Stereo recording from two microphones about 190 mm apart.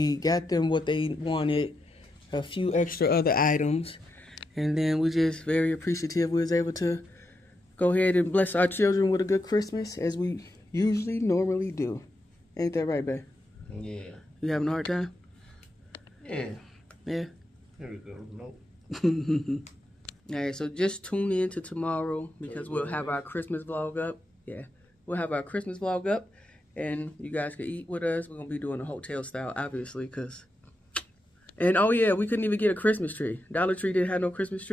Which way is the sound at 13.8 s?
5° left (ahead or behind).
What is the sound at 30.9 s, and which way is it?
Tick-tock, 5° left (ahead or behind).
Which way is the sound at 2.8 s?
50° left (ahead or behind).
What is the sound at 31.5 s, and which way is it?
Speech, 10° left (ahead or behind).